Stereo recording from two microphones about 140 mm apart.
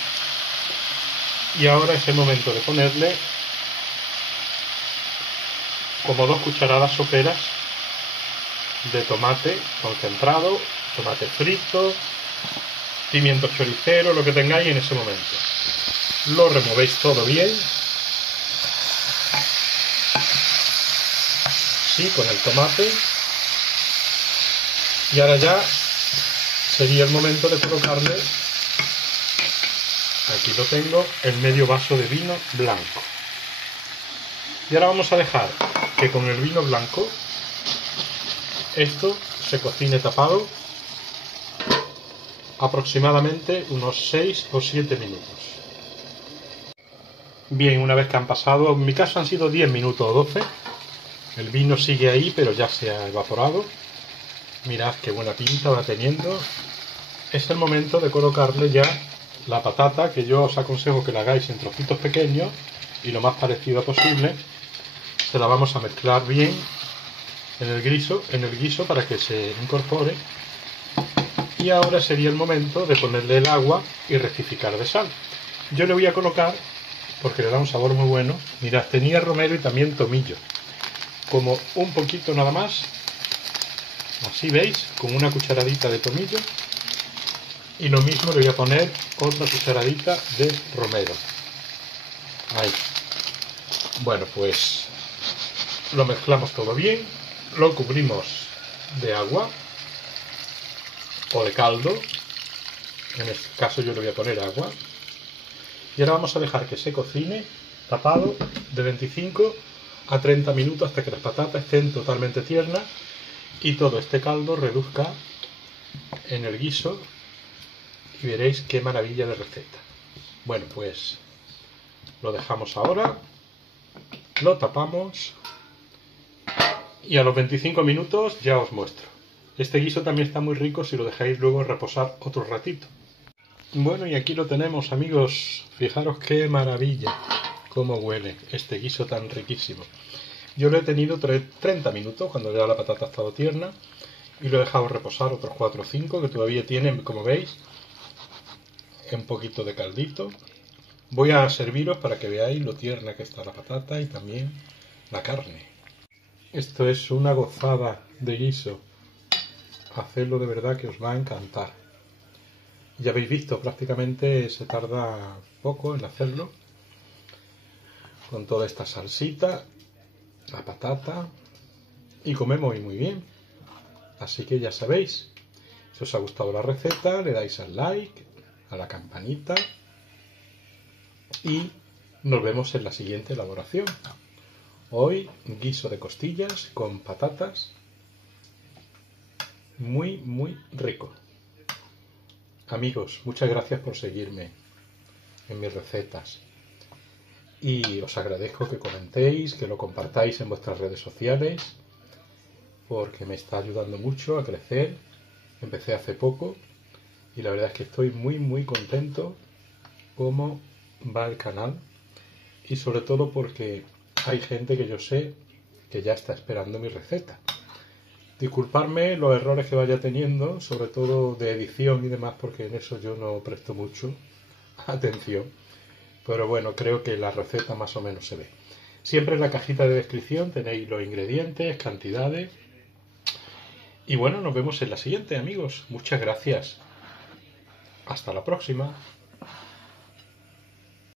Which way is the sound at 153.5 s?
15° left (ahead or behind).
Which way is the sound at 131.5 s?
5° left (ahead or behind).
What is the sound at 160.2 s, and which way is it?
Speech, 20° left (ahead or behind).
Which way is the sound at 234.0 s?
10° left (ahead or behind).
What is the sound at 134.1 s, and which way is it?
A man's voice, 10° left (ahead or behind).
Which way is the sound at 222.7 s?
20° left (ahead or behind).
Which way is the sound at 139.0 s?
15° right (ahead or behind).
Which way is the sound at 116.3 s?
Centre (ahead or behind).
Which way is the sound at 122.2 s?
5° left (ahead or behind).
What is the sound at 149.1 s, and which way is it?
A man's voice, 5° left (ahead or behind).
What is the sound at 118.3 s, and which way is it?
Speech, centre (ahead or behind).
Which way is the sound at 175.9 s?
25° left (ahead or behind).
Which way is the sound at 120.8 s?
5° left (ahead or behind).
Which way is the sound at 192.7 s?
20° left (ahead or behind).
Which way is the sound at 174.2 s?
25° left (ahead or behind).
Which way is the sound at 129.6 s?
10° left (ahead or behind).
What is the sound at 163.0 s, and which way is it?
Speech, 20° left (ahead or behind).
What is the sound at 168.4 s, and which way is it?
Speech, 25° left (ahead or behind).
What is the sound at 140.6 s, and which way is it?
A man's voice, 5° left (ahead or behind).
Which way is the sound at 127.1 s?
10° left (ahead or behind).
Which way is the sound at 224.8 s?
25° left (ahead or behind).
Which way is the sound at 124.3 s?
10° left (ahead or behind).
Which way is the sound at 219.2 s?
20° left (ahead or behind).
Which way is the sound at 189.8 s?
20° left (ahead or behind).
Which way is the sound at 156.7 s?
20° left (ahead or behind).